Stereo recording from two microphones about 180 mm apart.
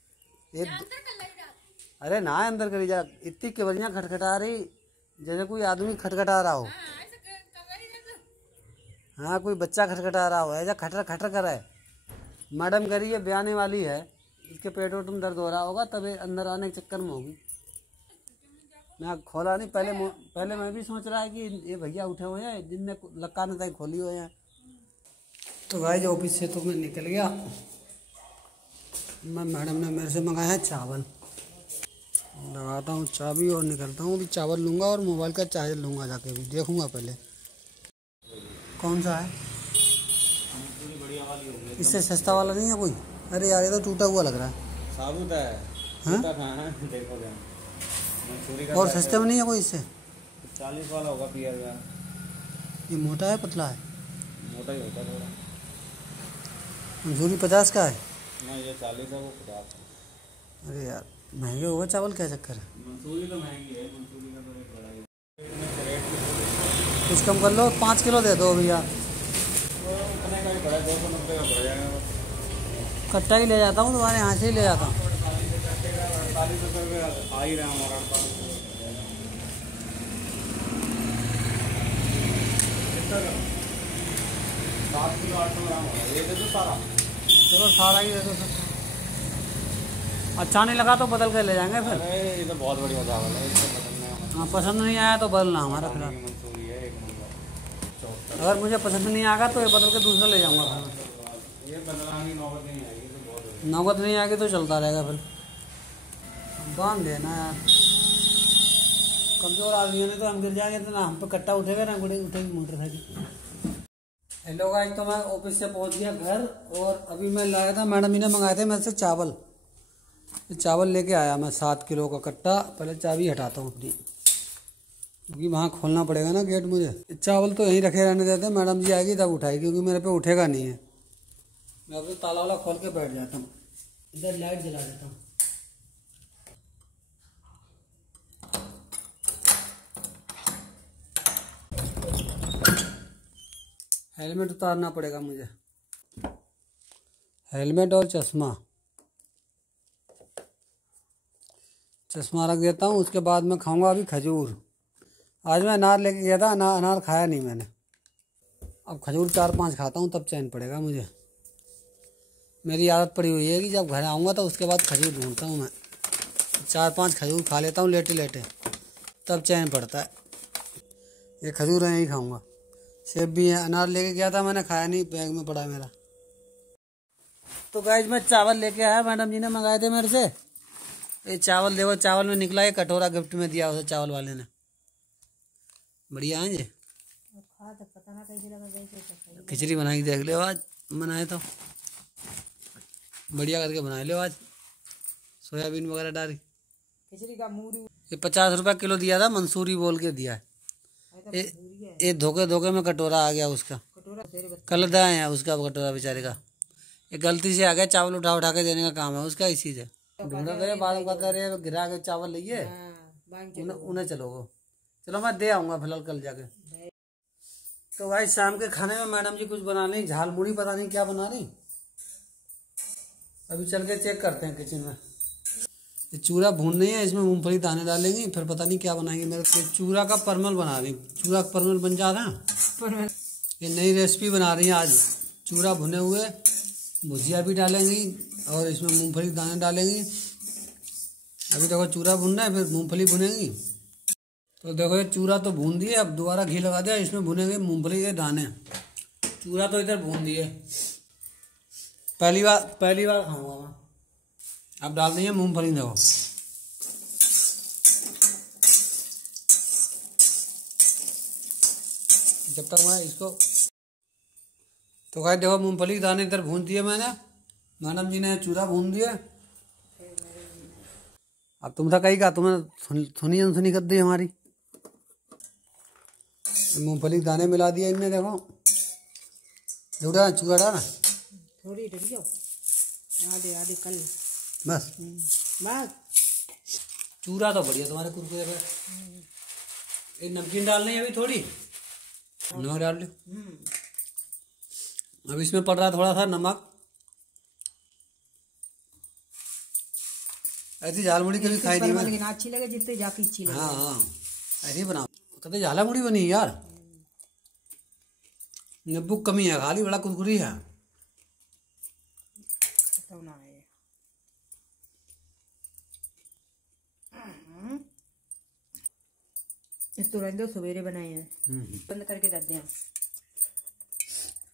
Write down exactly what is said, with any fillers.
अरे ना अंदर करी जा, इतनी केवलियां खटखटा रही जैसे कोई आदमी खटखटा रहा हो। हाँ कोई बच्चा खटखटा रहा हो, ऐसा खटर खटर कर रहा है। मैडम कह रही है ब्याने वाली है, इसके पेट वोट में दर्द हो रहा होगा तभी अंदर आने के चक्कर में होगी। मैं खोला नहीं, पहले पहले मैं भी सोच रहा है कि ये भैया उठे हुए हैं जिनने लक्का ने तक खोली हुए हैं। तो गाइस ऑफिस से तो मैं निकल गया, मैं मैडम ने मेरे से मंगाया है चावल, लगाता हूँ चाबी और निकलता हूँ। अभी चावल लूँगा और मोबाइल का चार्जर लूँगा, जाके भी देखूँगा पहले कौन सा है। इससे सस्ता वाला नहीं है कोई? अरे यार ये तो टूटा हुआ लग रहा है, साबुत है। हाँ देखो और सस्ते में नहीं है कोई इससे? चालीस वाला होगा पियर का। ये मोटा है पतला है? मोटा ही होता है थोड़ा। मंसूरी पचास का है ना, ये चालीस है वो पचास है। अरे यार महंगे होगा चावल, क्या चक्कर है? मंसूरी तो महंगी है, मंसूरी का तो रेट बड़ा है। कुछ कम कर लो, पाँच किलो दे दो भैया। उतने का ही पड़ा, दो सौ नब्बे का पड़ जाएगा। कट्टा ही ले जाता हूँ तुम्हारे यहाँ से ही ले जाता हूँ। अड़तालीस रुपये आ ही रहा हमारा। सात किलो आठ सौ ग्राम होगा, ये दे दो सारा। चलो सारा ही दे दो सर। अच्छा नहीं लगा तो बदल कर ले जाएंगे फिर। अरे ये तो बहुत बढ़िया चावल है, इससे बदलना। हाँ पसंद नहीं आया तो बदलना हमारा फिलहाल। अगर मुझे पसंद नहीं आएगा तो ये बदल के दूसरा ले जाऊँगा फिर। ये बदलाने की नौबत नहीं आएगी तो बहुत नौबत नहीं आएगी तो चलता रहेगा फिर। बांध देना यार, कमजोर आदमी ने तो हम गिर जाएंगे तो ना हम पे कट्टा उठेगा ना गुड़े उठेगी मोटरसाइकिल। हेलो गाइस, तो मैं ऑफिस से पहुंच गया घर और अभी मैं लाया था, मैडम ने मंगाए थे मेरे से चावल। चावल लेके आया मैं सात किलो का कट्टा। पहले चाबी हटाता हूँ अपनी, क्योंकि वहाँ खोलना पड़ेगा ना गेट मुझे। चावल तो यहीं रखे रहने देते हैं, मैडम जी आएगी तब उठाएगी, क्योंकि मेरे पे उठेगा नहीं है। मैं अपने ताला वाला खोल के बैठ जाता हूँ, इधर लाइट जला देता हूँ। हेलमेट उतारना पड़ेगा मुझे, हेलमेट और चश्मा। चश्मा रख देता हूँ, उसके बाद मैं खाऊंगा अभी खजूर। आज मैं अनार लेके गया था, अनार अनार खाया नहीं मैंने। अब खजूर चार पांच खाता हूँ तब चैन पड़ेगा मुझे। मेरी आदत पड़ी हुई है कि जब घर आऊँगा तो उसके बाद खजूर ढूंढता हूँ मैं। चार पांच खजूर खा लेता हूँ लेटे लेटे, तब चैन पड़ता है। ये खजूर है, यही खाऊँगा। सेब भी है, अनार लेके गया था मैंने, खाया नहीं, बैग में पड़ा है मेरा। तो गाइस मैं चावल लेके आया, मैडम जी ने मंगाए थे मेरे से। ये चावल देखो, चावल में निकला, ये कटोरा गिफ्ट में दिया उसे चावल वाले ने। बढ़िया है ये, खिचड़ी बनाई देख लो आज, बनाए तो बढ़िया करके बनाए लो आज, सोयाबीन वगैरह डाली खिचड़ी का मूरी। ये पचास रुपया किलो दिया था, मंसूरी बोल के दिया है। ये धोखे धोखे में कटोरा आ गया उसका, कलदा है उसका कटोरा बेचारे का। ये गलती से आ गया, चावल उठा उठा के देने का काम है उसका, इसी से ढूंढा करे बाद में करे गिरा के चावल लिए उन्हें। चलो वो चलो मैं दे आऊंगा फिलहाल कल जाके। तो भाई शाम के खाने में मैडम जी कुछ बना नहीं, झाल मुड़ी पता नहीं क्या बना रही, अभी चल के चेक करते हैं किचन में। ये चूरा भून नहीं है, इसमें मूंगफली दाने डालेंगी, फिर पता नहीं क्या बनाएंगे। मेरे ये चूरा का परमल बना रही, चूरा का परमल बन जा रहा है। ये नई रेसिपी बना रही है आज, चूरा भुने हुए, भुजिया भी डालेंगी और इसमें मूंगफली दाने डालेंगी। अभी देखो चूरा भुनना है, फिर मूंगफली भुनेंगी। तो देखो ये चूरा तो भून दिए, अब दोबारा घी लगा दिया, इसमें भुनेंगे मूंगफली के दाने। चूरा तो इधर भून दिए, पहली बार पहली बार खाऊंगा मैं। अब डाल देंगे मूंगफली, देखो जब तक मैं इसको। तो भाई देखो मूंगफली के दाने इधर भून दिए मैंने, मैडम जी ने चूरा भून दिया। अब तुम था कही का तुम्हें सुनी अनसुनी कर दी हमारी। मूंगफली के दाने मिला दिया इनमें, देखो देखो चूरा डाला थोड़ी आधे आधे कल बस बस। चूरा तो बढ़िया तुम्हारे कुरकुरे पे। नमकीन डालनी है अभी, थोड़ी नमक डाल लो। अब इसमें पड़ रहा थोड़ा सा नमक। ऐसी झाल मुड़ी कभी खाई नहीं, अच्छी लगे जितने जाती अच्छी लगे। हाँ हाँ ऐसी बनाओ, कहते झाला मुड़ी बनी यार। नींबू कमी है, खाली बड़ा कुरकुरी है। इस तो सवेरे बनाए हैं, बंद करके रखते हैं।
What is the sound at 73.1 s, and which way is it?
Speech, 20° right (ahead or behind).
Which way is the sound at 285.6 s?
25° right (ahead or behind).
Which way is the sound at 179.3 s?
15° left (ahead or behind).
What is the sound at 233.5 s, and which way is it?
A man's voice, centre (ahead or behind).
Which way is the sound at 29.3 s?
10° left (ahead or behind).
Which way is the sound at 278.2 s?
5° left (ahead or behind).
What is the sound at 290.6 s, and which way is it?
Speech, 30° right (ahead or behind).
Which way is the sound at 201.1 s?
5° left (ahead or behind).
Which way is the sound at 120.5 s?
Centre (ahead or behind).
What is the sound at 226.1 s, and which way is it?
Speech, centre (ahead or behind).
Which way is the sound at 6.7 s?
90° left.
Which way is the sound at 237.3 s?
10° right (ahead or behind).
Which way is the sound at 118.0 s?
25° right (ahead or behind).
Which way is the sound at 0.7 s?
90° left.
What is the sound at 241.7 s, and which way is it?
A man's voice, 5° right (ahead or behind).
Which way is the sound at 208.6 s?
Centre (ahead or behind).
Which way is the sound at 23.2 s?
20° left (ahead or behind).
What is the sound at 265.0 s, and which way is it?
Speech, 5° left (ahead or behind).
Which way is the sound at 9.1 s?
15° left (ahead or behind).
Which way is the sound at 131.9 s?
35° left (ahead or behind).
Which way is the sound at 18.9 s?
15° left (ahead or behind).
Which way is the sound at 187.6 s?
20° left (ahead or behind).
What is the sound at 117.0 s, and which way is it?
Speech, 30° left (ahead or behind).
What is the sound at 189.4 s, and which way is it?
Speech, centre (ahead or behind).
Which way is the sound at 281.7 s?
35° right (ahead or behind).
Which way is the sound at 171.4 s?
5° left (ahead or behind).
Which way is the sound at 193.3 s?
Centre (ahead or behind).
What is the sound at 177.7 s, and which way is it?
Speech, 15° left (ahead or behind).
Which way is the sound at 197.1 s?
25° left (ahead or behind).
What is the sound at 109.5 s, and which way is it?
A man's voice, 30° left (ahead or behind).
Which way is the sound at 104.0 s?
25° left (ahead or behind).